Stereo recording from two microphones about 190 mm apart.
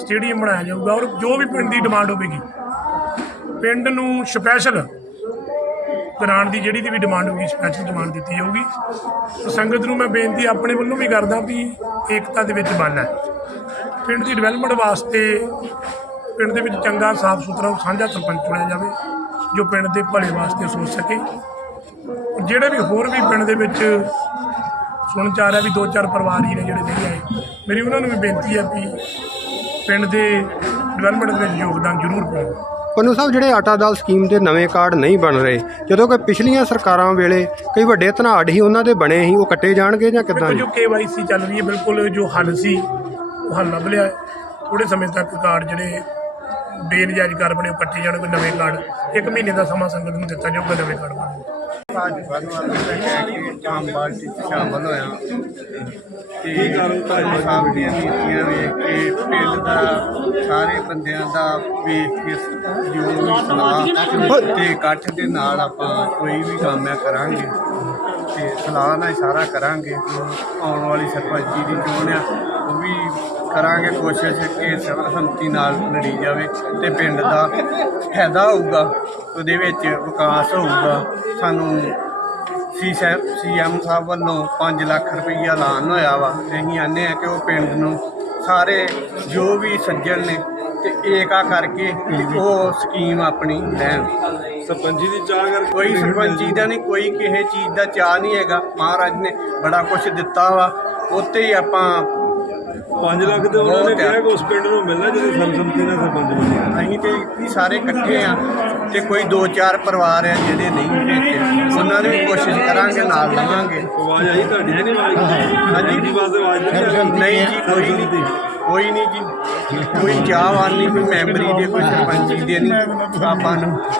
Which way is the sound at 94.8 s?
60° left (ahead or behind).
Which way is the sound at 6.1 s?
Centre (ahead or behind).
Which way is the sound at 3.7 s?
5° right (ahead or behind).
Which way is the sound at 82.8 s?
Centre (ahead or behind).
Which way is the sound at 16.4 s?
Centre (ahead or behind).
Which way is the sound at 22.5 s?
Centre (ahead or behind).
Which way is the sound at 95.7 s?
5° right (ahead or behind).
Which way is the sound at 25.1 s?
5° right (ahead or behind).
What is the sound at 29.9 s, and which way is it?
Speech, centre (ahead or behind).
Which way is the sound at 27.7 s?
Centre (ahead or behind).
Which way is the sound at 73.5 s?
5° right (ahead or behind).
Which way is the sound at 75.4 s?
Centre (ahead or behind).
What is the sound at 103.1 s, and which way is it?
Speech, 60° left (ahead or behind).